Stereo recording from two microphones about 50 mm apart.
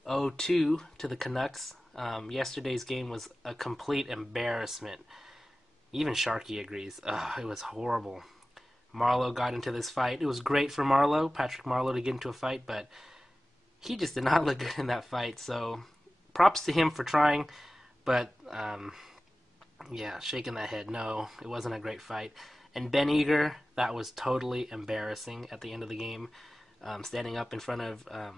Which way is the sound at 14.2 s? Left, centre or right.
Centre.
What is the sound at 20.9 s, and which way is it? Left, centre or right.
Speech, centre.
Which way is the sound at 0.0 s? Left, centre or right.
Centre.